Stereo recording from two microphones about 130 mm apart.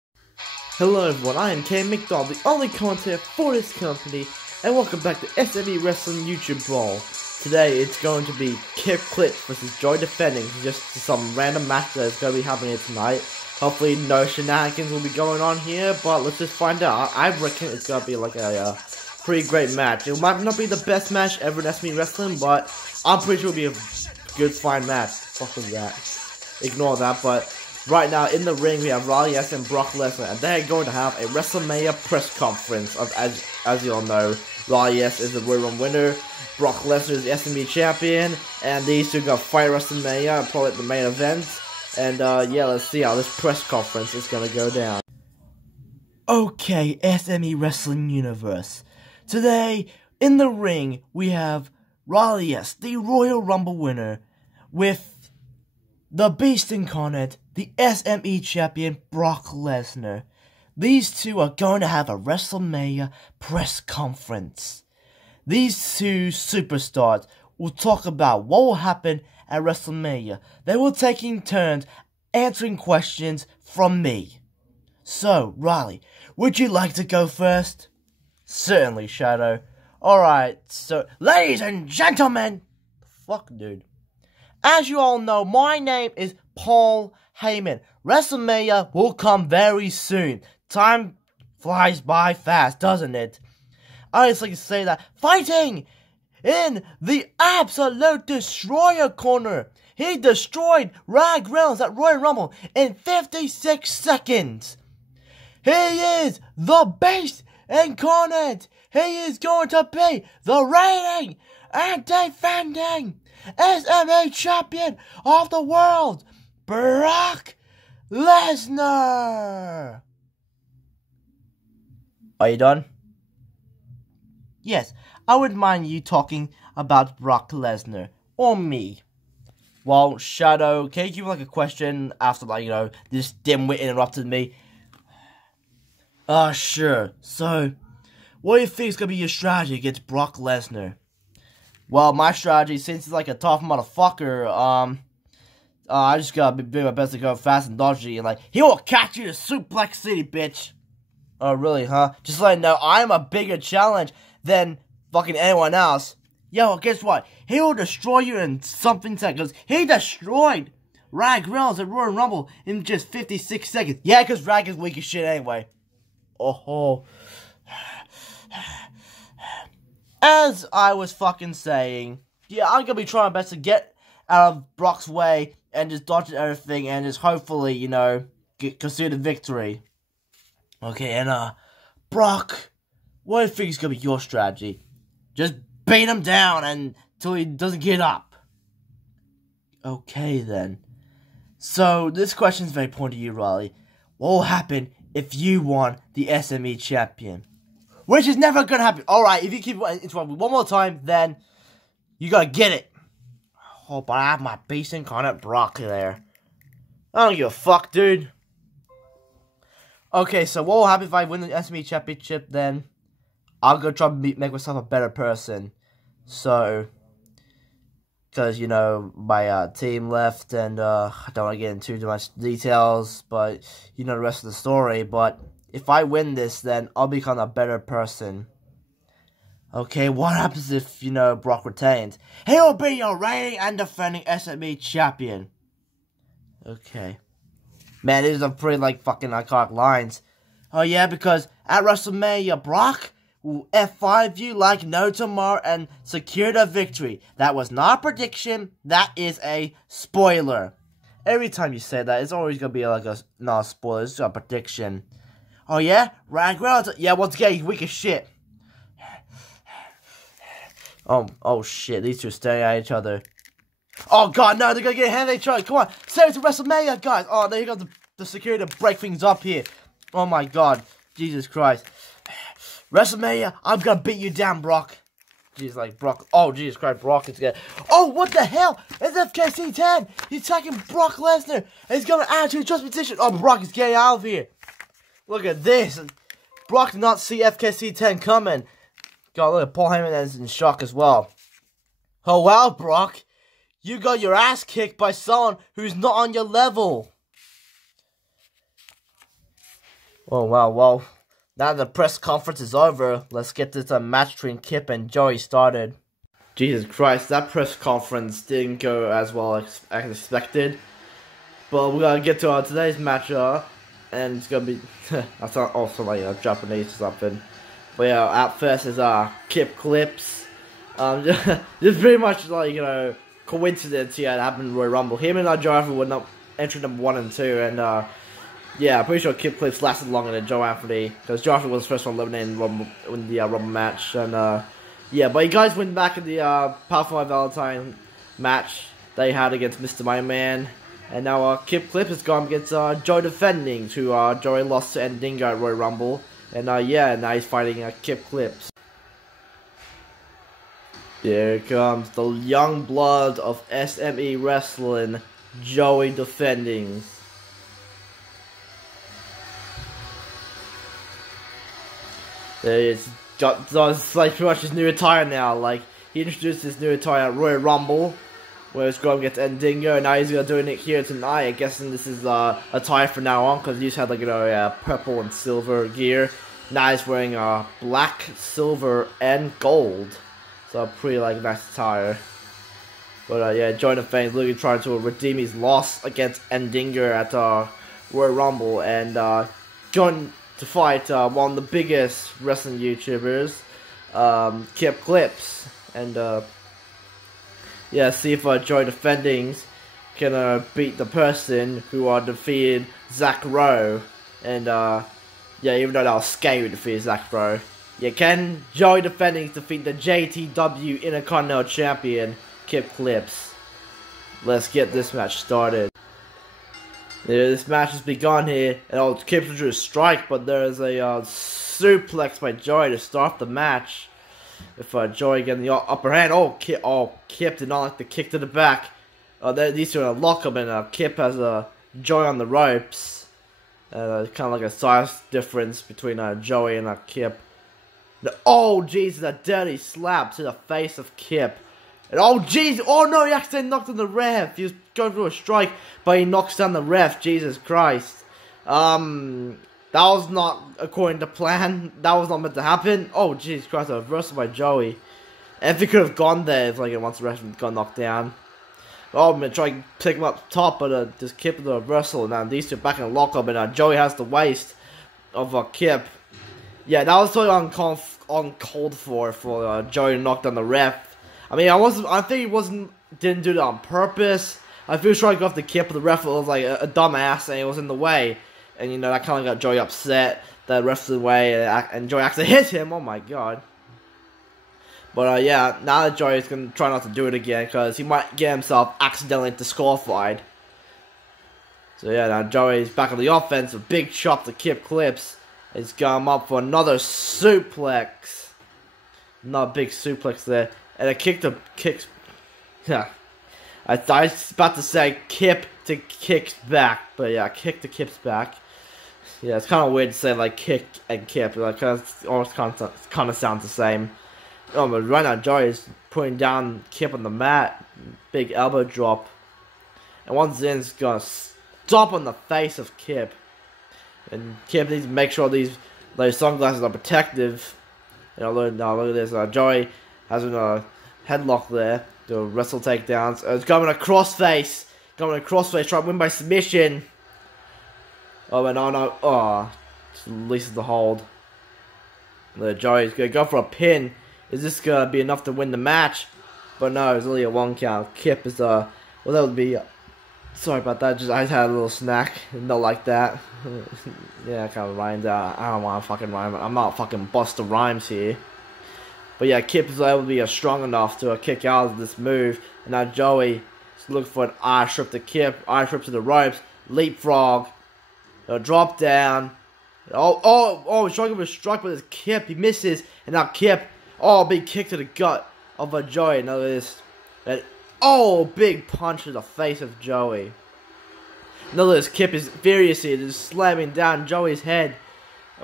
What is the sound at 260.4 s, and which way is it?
Speech, 5° left (ahead or behind).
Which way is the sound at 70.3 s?
5° right (ahead or behind).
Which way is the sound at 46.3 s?
5° right (ahead or behind).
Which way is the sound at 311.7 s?
5° right (ahead or behind).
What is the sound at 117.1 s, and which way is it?
Speech, centre (ahead or behind).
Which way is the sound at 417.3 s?
5° right (ahead or behind).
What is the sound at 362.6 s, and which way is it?
A man's voice, 5° right (ahead or behind).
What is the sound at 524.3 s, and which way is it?
Speech, 5° right (ahead or behind).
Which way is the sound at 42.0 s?
5° left (ahead or behind).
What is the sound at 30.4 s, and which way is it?
Speech, centre (ahead or behind).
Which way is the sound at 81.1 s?
10° right (ahead or behind).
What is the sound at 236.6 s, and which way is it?
Speech, 5° left (ahead or behind).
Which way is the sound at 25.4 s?
35° left (ahead or behind).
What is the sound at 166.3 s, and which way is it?
Gasp, 5° right (ahead or behind).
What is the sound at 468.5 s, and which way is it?
Speech, 5° right (ahead or behind).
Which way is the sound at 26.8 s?
15° right (ahead or behind).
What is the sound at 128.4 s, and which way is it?
Speech, 10° right (ahead or behind).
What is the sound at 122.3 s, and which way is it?
Speech, centre (ahead or behind).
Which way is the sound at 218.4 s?
Centre (ahead or behind).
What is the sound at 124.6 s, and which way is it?
Speech, centre (ahead or behind).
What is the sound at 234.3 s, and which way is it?
Speech, 5° right (ahead or behind).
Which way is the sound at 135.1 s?
Centre (ahead or behind).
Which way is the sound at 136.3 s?
Centre (ahead or behind).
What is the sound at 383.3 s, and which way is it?
Speech, 10° right (ahead or behind).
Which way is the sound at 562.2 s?
5° right (ahead or behind).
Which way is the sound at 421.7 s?
5° right (ahead or behind).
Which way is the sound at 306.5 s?
5° right (ahead or behind).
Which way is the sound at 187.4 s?
Centre (ahead or behind).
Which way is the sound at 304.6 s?
10° left (ahead or behind).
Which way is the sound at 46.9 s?
5° right (ahead or behind).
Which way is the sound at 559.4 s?
5° right (ahead or behind).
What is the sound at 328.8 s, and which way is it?
Speech, 10° right (ahead or behind).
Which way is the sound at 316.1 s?
5° left (ahead or behind).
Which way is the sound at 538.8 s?
10° right (ahead or behind).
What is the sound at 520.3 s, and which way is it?
Speech, 10° right (ahead or behind).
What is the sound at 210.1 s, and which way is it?
Speech, centre (ahead or behind).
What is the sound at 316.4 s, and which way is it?
A man's voice, 5° right (ahead or behind).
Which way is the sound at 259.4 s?
Centre (ahead or behind).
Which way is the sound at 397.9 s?
10° right (ahead or behind).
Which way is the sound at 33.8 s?
5° left (ahead or behind).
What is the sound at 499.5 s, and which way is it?
A man's voice, 5° right (ahead or behind).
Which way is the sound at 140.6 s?
Centre (ahead or behind).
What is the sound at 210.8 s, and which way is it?
Speech, centre (ahead or behind).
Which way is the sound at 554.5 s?
10° right (ahead or behind).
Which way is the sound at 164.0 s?
5° right (ahead or behind).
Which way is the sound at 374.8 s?
10° right (ahead or behind).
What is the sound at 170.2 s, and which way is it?
Speech, 5° right (ahead or behind).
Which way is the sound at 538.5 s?
5° right (ahead or behind).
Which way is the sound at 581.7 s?
10° right (ahead or behind).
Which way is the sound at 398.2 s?
10° right (ahead or behind).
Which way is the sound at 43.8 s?
30° right (ahead or behind).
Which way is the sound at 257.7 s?
Centre (ahead or behind).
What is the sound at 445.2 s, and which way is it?
Speech, 5° right (ahead or behind).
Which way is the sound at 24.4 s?
5° left (ahead or behind).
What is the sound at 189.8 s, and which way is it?
Speech, centre (ahead or behind).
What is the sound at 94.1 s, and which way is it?
Speech, centre (ahead or behind).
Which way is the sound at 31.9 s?
10° right (ahead or behind).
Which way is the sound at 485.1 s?
5° right (ahead or behind).